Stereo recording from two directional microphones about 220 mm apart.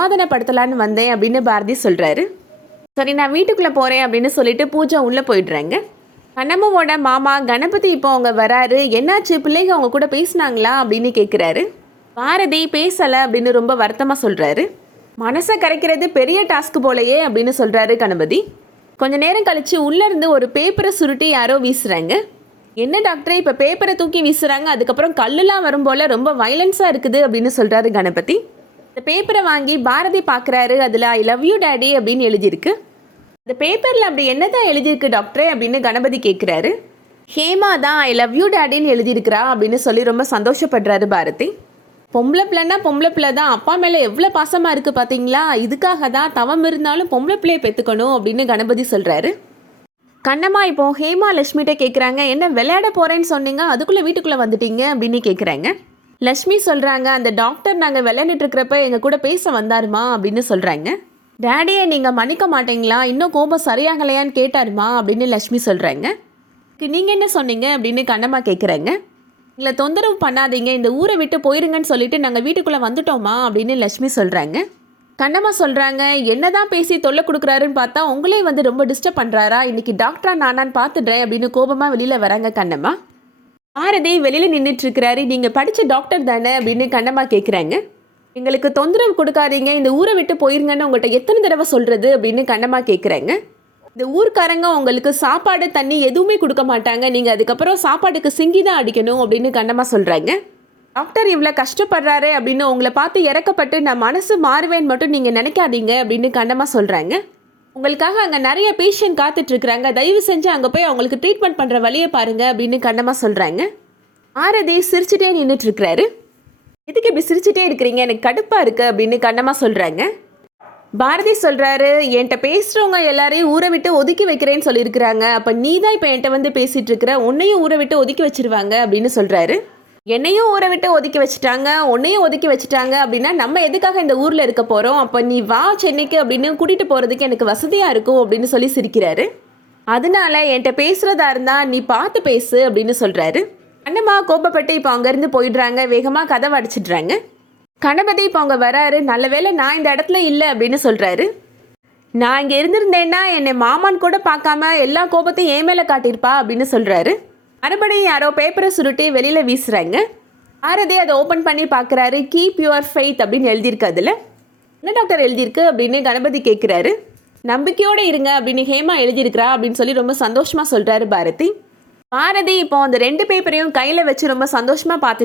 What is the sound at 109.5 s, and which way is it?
A woman's voice, 25° right (ahead or behind).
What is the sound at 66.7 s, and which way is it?
A woman's voice, 15° right (ahead or behind).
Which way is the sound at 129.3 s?
Centre (ahead or behind).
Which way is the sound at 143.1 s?
Centre (ahead or behind).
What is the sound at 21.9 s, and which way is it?
A woman's voice, 10° right (ahead or behind).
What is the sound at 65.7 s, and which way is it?
Speech, 5° right (ahead or behind).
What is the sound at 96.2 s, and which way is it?
A woman's voice, 30° right (ahead or behind).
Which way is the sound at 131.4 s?
10° right (ahead or behind).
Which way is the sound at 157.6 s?
15° right (ahead or behind).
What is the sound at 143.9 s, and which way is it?
A woman's voice, 10° right (ahead or behind).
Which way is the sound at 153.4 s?
10° right (ahead or behind).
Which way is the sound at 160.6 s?
15° right (ahead or behind).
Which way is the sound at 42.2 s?
20° right (ahead or behind).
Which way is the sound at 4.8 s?
20° right (ahead or behind).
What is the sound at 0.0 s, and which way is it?
A woman's voice, 20° right (ahead or behind).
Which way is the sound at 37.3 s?
10° right (ahead or behind).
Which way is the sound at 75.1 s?
15° right (ahead or behind).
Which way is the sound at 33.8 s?
15° right (ahead or behind).